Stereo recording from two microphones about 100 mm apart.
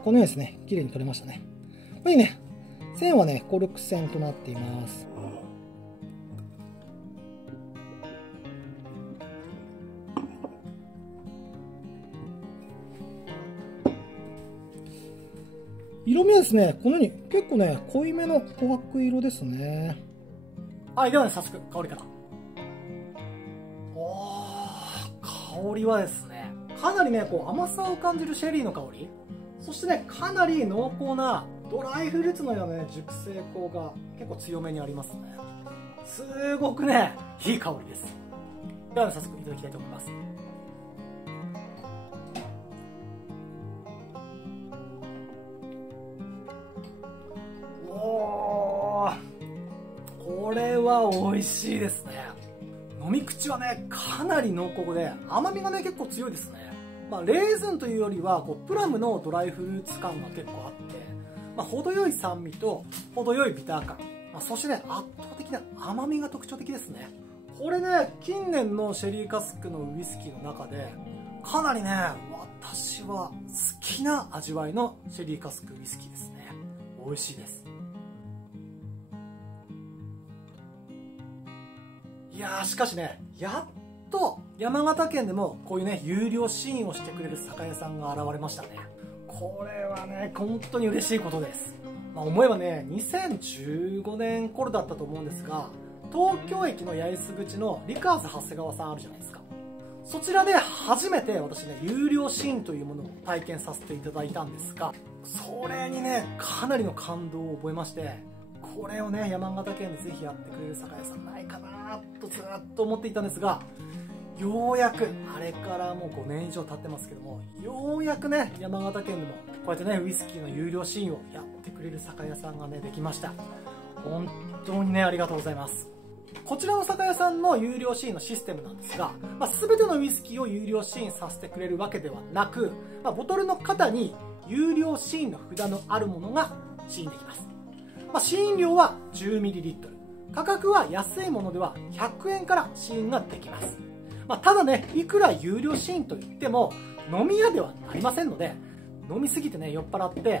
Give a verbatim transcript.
このようにですね、綺麗に取れましたね。これにね、線はね、コルク線となっています。色味はですね、このように結構ね、濃いめの琥珀色ですね。はい、ではね、早速、香りから。おー、香りはですね、かなりね、こう甘さを感じるシェリーの香り。そしてね、かなり濃厚なドライフルーツのようなね、熟成香が結構強めにありますね。すごくね、いい香りです。ではね、早速いただきたいと思います。おー、これは美味しいですね。飲み口はね、かなり濃厚で、甘みがね、結構強いですね。まあ、レーズンというよりはこうプラムのドライフルーツ感が結構あって、まあ、程よい酸味と程よいビター感、まあ、そしてね圧倒的な甘みが特徴的ですね。これね、近年のシェリーカスクのウイスキーの中でかなりね、私は好きな味わいのシェリーカスクウイスキーですね。美味しいです。いやー、しかしね、やっと山形県でもこういうね、有料試飲をしてくれる酒屋さんが現れましたね。これはね、本当に嬉しいことです。まあ、思えばね、にせんじゅうごねん頃だったと思うんですが、東京駅の八重洲口のリカーズ長谷川さんあるじゃないですか。そちらで初めて私ね、有料試飲というものを体験させていただいたんですが、それにね、かなりの感動を覚えまして、これをね、山形県でぜひやってくれる酒屋さんないかなとずっと思っていたんですが、ようやく、あれからもうごねん以上経ってますけども、ようやくね、山形県でもこうやってね、ウイスキーの有料試飲をやってくれる酒屋さんがね、できました。本当にね、ありがとうございます。こちらの酒屋さんの有料試飲のシステムなんですが、まあ、全てのウイスキーを有料試飲させてくれるわけではなく、まあ、ボトルの型に有料試飲の札のあるものが試飲できます。まあ、試飲量は じゅうミリリットル。価格は安いものではひゃくえんから試飲ができます。まあ、ただね、いくら有料試飲といっても飲み屋ではありませんので、飲みすぎてね、酔っ払って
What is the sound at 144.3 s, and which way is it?
Speech, 15° right (ahead or behind).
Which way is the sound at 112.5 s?
15° right (ahead or behind).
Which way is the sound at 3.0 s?
80° left.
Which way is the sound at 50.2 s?
15° right (ahead or behind).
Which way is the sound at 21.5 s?
15° right (ahead or behind).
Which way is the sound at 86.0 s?
20° right (ahead or behind).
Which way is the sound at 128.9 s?
15° right (ahead or behind).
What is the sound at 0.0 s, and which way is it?
Speech, 90° left.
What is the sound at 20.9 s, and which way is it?
Speech, 15° right (ahead or behind).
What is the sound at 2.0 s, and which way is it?
Speech, 90° left.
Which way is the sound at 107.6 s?
15° right (ahead or behind).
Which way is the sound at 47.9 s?
15° right (ahead or behind).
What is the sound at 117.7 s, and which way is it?
Speech, 20° right (ahead or behind).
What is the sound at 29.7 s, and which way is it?
Speech, 10° right (ahead or behind).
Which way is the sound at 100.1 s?
15° right (ahead or behind).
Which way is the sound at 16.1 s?
75° left (ahead or behind).